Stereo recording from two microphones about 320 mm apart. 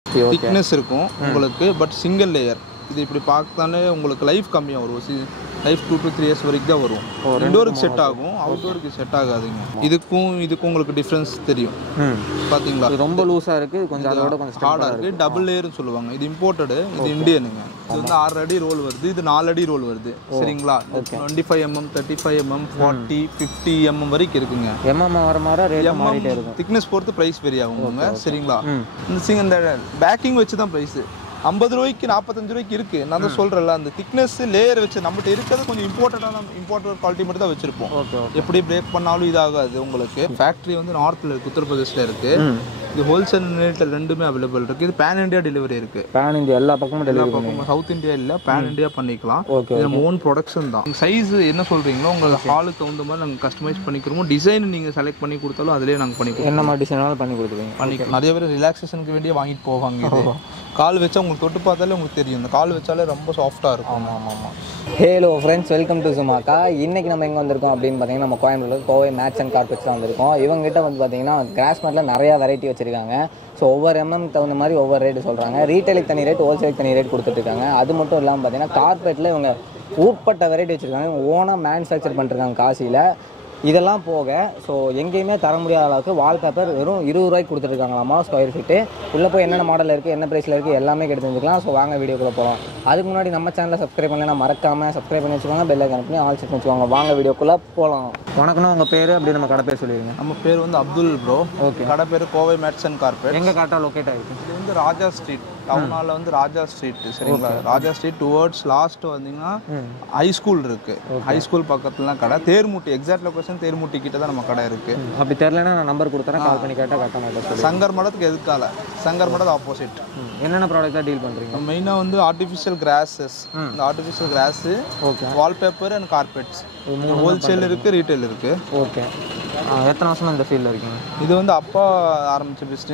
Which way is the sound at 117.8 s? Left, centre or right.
Left.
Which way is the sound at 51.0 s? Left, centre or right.
Left.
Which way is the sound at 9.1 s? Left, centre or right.
Left.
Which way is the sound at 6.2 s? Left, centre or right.
Left.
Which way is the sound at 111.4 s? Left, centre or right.
Left.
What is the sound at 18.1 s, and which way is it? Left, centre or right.
Speech, left.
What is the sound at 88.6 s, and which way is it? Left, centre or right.
Speech, right.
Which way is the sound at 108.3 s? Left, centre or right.
Left.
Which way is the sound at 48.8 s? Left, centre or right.
Left.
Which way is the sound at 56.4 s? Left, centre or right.
Centre.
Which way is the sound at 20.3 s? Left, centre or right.
Left.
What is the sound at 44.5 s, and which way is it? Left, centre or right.
Speech, left.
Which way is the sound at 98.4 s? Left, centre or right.
Right.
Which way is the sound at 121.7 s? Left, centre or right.
Left.